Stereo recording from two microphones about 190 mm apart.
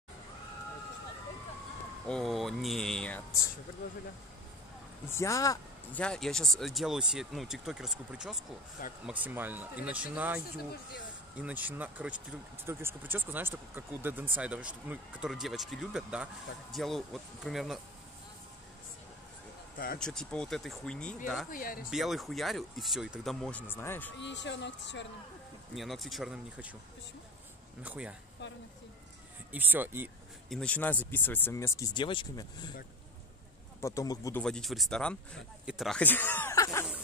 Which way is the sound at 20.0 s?
5° left (ahead or behind).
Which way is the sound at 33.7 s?
15° left (ahead or behind).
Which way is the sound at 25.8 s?
Centre (ahead or behind).